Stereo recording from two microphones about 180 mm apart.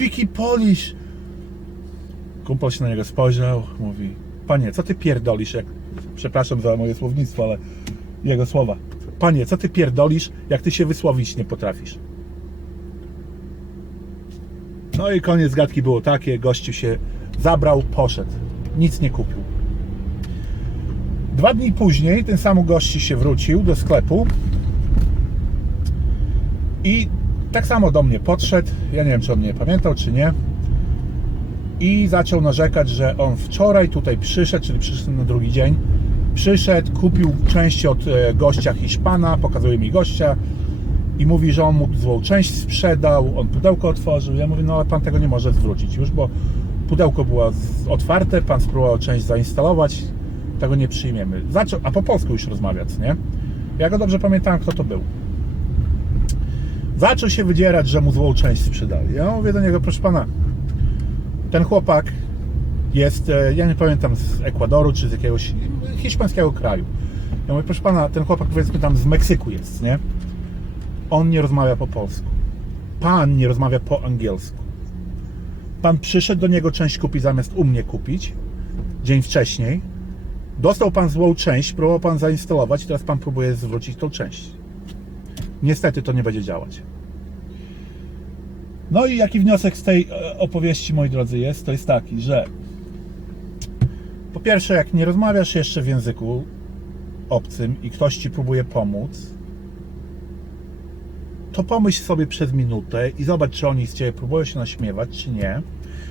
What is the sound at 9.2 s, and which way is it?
Speech, 15° right (ahead or behind).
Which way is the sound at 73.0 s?
15° right (ahead or behind).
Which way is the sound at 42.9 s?
15° right (ahead or behind).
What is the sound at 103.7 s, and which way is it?
Speech, 15° right (ahead or behind).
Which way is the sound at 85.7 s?
15° right (ahead or behind).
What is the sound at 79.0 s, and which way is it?
Speech, 15° right (ahead or behind).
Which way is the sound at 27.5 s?
15° right (ahead or behind).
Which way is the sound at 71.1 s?
15° right (ahead or behind).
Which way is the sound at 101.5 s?
15° right (ahead or behind).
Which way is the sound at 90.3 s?
20° right (ahead or behind).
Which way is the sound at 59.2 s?
15° right (ahead or behind).